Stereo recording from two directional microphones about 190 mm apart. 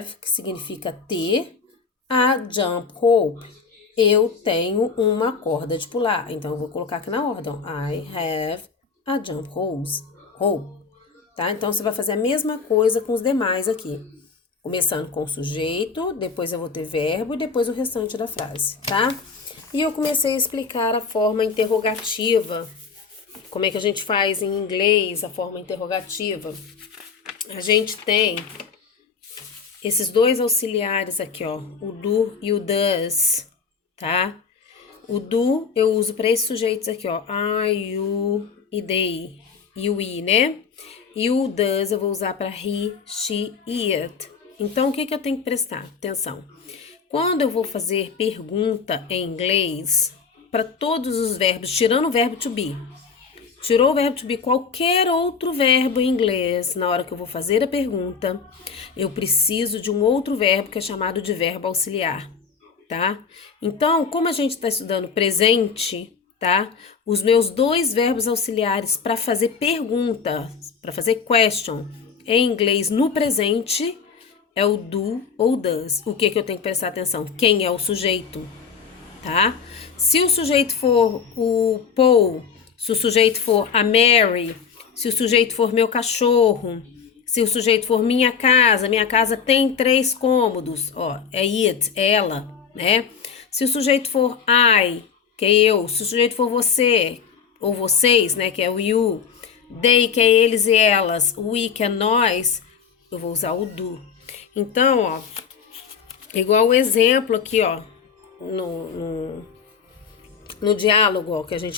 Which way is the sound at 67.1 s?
30° left (ahead or behind).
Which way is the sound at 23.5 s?
25° left (ahead or behind).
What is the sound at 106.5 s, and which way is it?
Speech, 40° left (ahead or behind).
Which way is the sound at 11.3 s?
30° left (ahead or behind).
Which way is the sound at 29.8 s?
30° left (ahead or behind).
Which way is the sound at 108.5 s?
25° left (ahead or behind).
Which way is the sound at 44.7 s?
30° left (ahead or behind).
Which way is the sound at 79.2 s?
35° left (ahead or behind).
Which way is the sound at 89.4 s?
35° left (ahead or behind).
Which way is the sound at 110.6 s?
25° left (ahead or behind).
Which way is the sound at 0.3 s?
25° left (ahead or behind).